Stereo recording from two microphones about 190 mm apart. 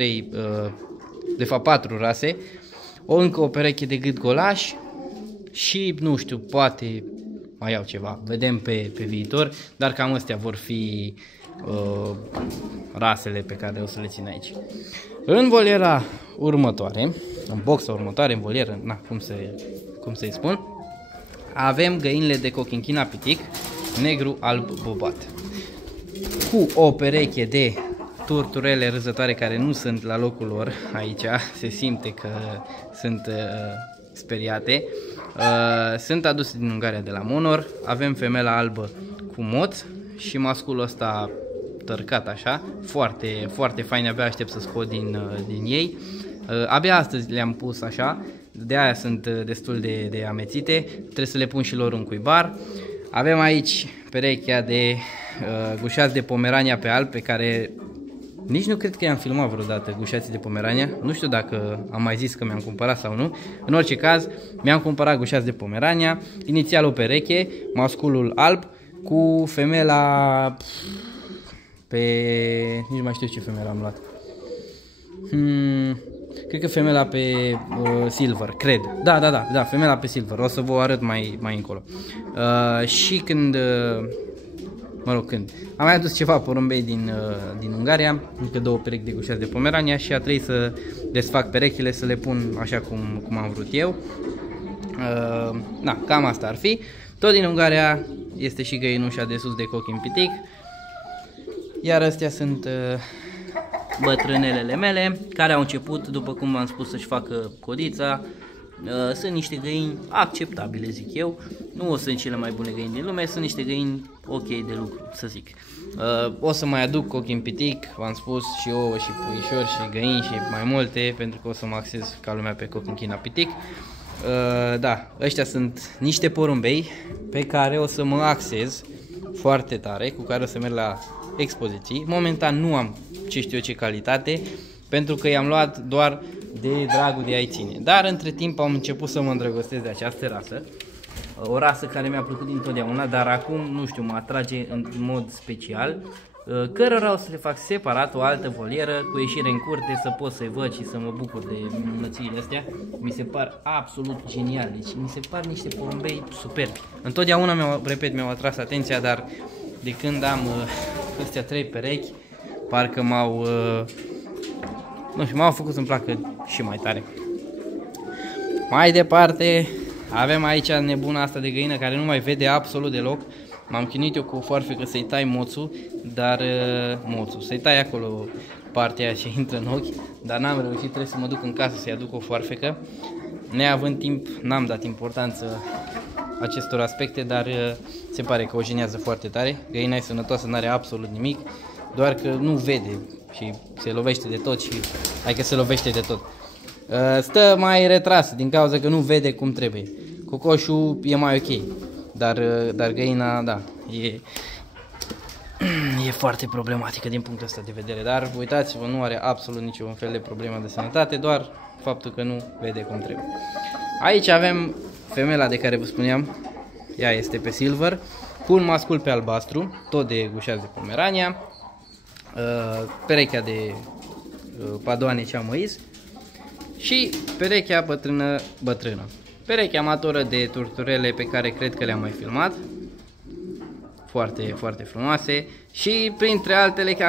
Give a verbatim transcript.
de fapt patru rase, o încă o pereche de gât golaș și nu știu, poate mai iau ceva, vedem pe, pe viitor, dar cam astea vor fi uh, rasele pe care o să le țin aici. În voliera următoare, în boxa următoare, în volieră, na, cum să, cum să-i spun, avem găinile de cochinchina pitic, negru alb bobat, cu o pereche de turturele râzătoare care nu sunt la locul lor aici, se simte că sunt uh, speriate. Uh, sunt aduse din Ungaria de la Monor, avem femela albă cu moț și masculul ăsta tărcat așa, foarte, foarte fain, abia aștept să scot din, uh, din ei. Uh, abia astăzi le-am pus așa, de aia sunt destul de, de amețite, trebuie să le pun și lor un cuibar. Avem aici perechea de uh, gușați de Pomerania pe alb, pe care nici nu cred că i-am filmat vreodată, gușații de Pomerania. Nu știu dacă am mai zis că mi-am cumpărat sau nu. În orice caz, mi-am cumpărat gușați de Pomerania. Inițial o pereche, masculul alb, cu femela pe... nici nu mai știu ce femela am luat. Hmm... Cred că femela pe uh, silver, cred. Da, da, da, da, femela pe silver. O să vă arăt mai, mai încolo. Uh, și când... Uh, Mă rog, când am mai adus ceva porumbei din, uh, din Ungaria, încă două perechi de gușați de Pomerania și a trebuit să desfac perechile, să le pun așa cum, cum am vrut eu. Uh, na, cam asta ar fi. Tot din Ungaria este și găinușa de sus de cochin pitic. Iar astea sunt uh, bătrânelele mele, care au început, după cum v-am spus, să-și facă codița. Uh, sunt niște găini acceptabile, zic eu. Nu sunt cele mai bune găini din lume, sunt niște găini ok de lucru, să zic. Uh, o să mai aduc cochin pitic, v-am spus, și ouă și puișori și găini și mai multe, pentru că o să mă axez ca lumea pe cochinchina pitic. Uh, da, ăștia sunt niște porumbei pe care o să mă axez foarte tare, cu care o să merg la expoziții. Momentan nu am ce știu eu ce calitate, pentru că i-am luat doar de dragul de a-i ține. Dar între timp am început să mă îndrăgostesc de această rasă. O rasă care mi-a plăcut dintotdeauna, dar acum, nu știu, mă atrage în mod special. Cărora o să le fac separat o altă volieră cu ieșire în curte, să pot să-i văd și să mă bucur de minunățiile astea. Mi se par absolut genial, deci mi se par niște porumbei superbi. Întotdeauna, mi-au, repet, mi-au atras atenția, dar de când am uh, astea trei perechi, parcă m-au uh, nu știu, m-au făcut să-mi placă și mai tare. Mai departe avem aici nebuna asta de găină care nu mai vede absolut deloc. M-am chinuit eu cu o foarfecă să-i tai moțul, dar uh, moțul, să-i tai acolo partea aia ce intră în ochi, dar n-am reușit, trebuie să mă duc în casă să-i aduc o foarfecă. Neavând timp, n-am dat importanță acestor aspecte, dar uh, se pare că o jenează foarte tare. Găina e sănătoasă, n-are absolut nimic, doar că nu vede și se lovește de tot și hai că se lovește de tot. Uh, stă mai retras din cauza că nu vede cum trebuie. Cocoșul e mai ok, dar, uh, dar găina, da, e, e foarte problematică din punctul ăsta de vedere. Dar uitați-vă, nu are absolut niciun fel de problemă de sănătate, doar faptul că nu vede cum trebuie. Aici avem femela de care vă spuneam, ea este pe silver, cu un mascul pe albastru, tot de gușați de Pomerania. Uh, perechea de uh, padoane ceamăiz și perechea bătrână bătrână. Pereche amatoră de turturele pe care cred că le-am mai filmat. Foarte, foarte frumoase și printre altele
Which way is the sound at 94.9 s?
Centre (ahead or behind).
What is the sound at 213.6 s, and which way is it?
Speech, 10° left (ahead or behind).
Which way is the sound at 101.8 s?
Centre (ahead or behind).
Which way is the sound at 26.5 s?
10° left (ahead or behind).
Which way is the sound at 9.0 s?
10° right (ahead or behind).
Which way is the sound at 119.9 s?
5° left (ahead or behind).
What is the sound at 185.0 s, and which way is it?
Speech, 15° right (ahead or behind).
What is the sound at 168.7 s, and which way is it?
A man's voice, 5° left (ahead or behind).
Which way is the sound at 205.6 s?
Centre (ahead or behind).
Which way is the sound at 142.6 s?
15° right (ahead or behind).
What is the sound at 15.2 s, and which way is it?
Speech, 5° left (ahead or behind).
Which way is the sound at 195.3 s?
Centre (ahead or behind).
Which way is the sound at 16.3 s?
Centre (ahead or behind).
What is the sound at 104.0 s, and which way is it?
Speech, 5° left (ahead or behind).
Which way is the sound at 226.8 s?
5° left (ahead or behind).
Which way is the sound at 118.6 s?
20° left (ahead or behind).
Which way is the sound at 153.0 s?
35° right (ahead or behind).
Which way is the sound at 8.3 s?
20° left (ahead or behind).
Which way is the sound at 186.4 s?
5° left (ahead or behind).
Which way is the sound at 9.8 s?
Centre (ahead or behind).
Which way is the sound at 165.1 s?
5° left (ahead or behind).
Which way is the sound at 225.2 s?
15° left (ahead or behind).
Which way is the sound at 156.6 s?
5° left (ahead or behind).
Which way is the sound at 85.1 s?
15° left (ahead or behind).